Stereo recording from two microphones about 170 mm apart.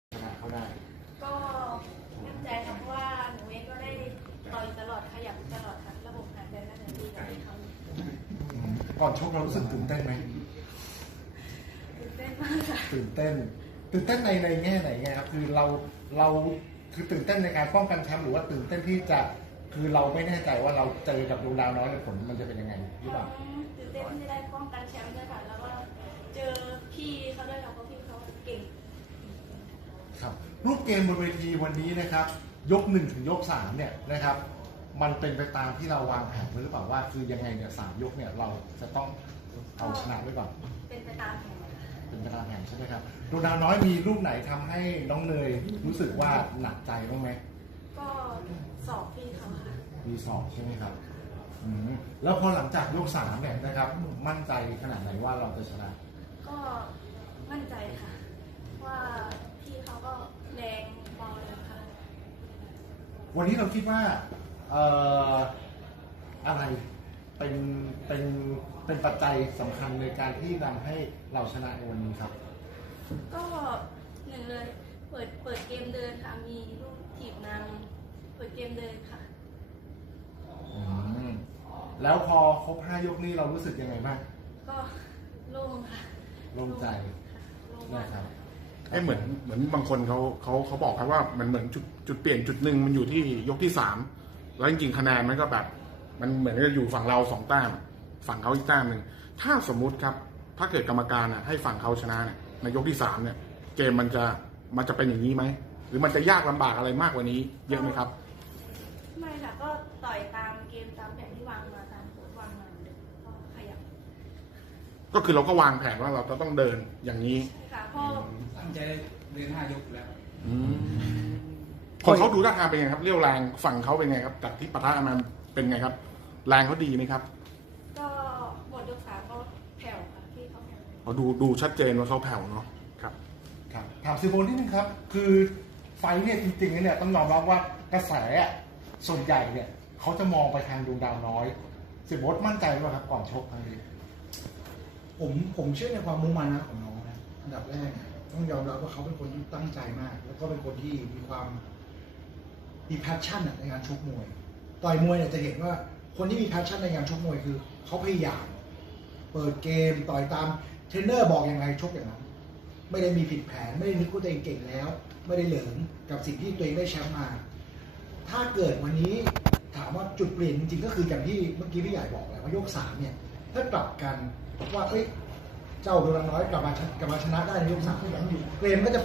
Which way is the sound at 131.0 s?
35° right (ahead or behind).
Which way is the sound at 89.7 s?
25° right (ahead or behind).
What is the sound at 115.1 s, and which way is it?
Speech, 35° right (ahead or behind).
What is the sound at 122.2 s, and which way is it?
Speech, 30° right (ahead or behind).